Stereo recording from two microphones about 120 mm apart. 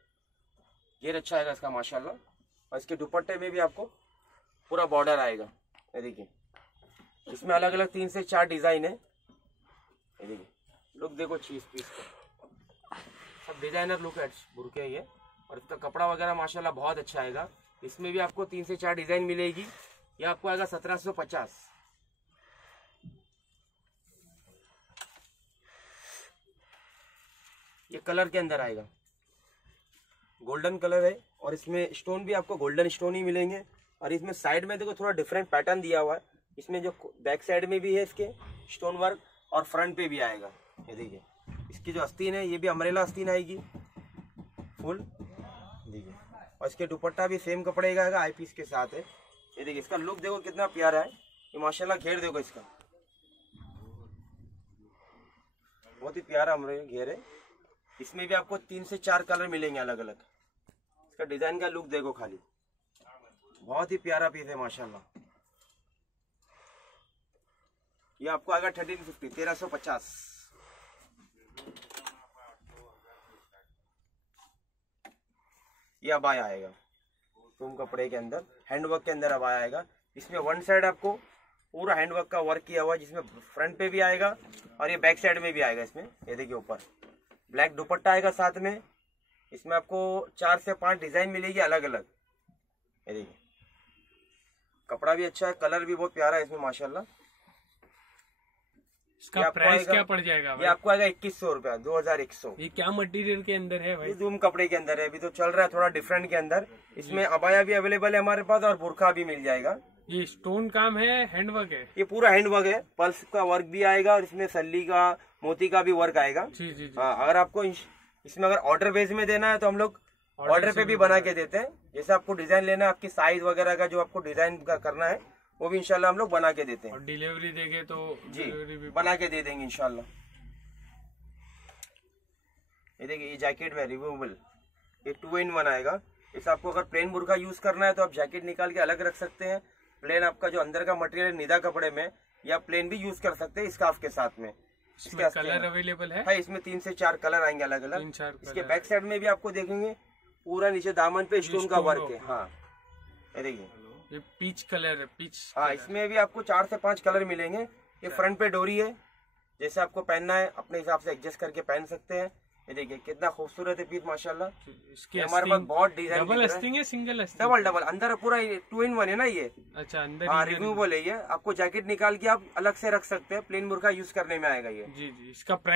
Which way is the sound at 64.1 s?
15° right (ahead or behind).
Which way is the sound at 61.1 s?
10° right (ahead or behind).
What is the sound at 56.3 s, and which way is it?
Speech, 15° left (ahead or behind).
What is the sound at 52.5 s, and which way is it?
A man's voice, centre (ahead or behind).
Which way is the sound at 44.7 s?
Centre (ahead or behind).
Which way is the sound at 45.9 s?
Centre (ahead or behind).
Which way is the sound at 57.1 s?
Centre (ahead or behind).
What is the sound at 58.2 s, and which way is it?
A man's voice, 15° left (ahead or behind).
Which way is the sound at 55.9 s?
5° left (ahead or behind).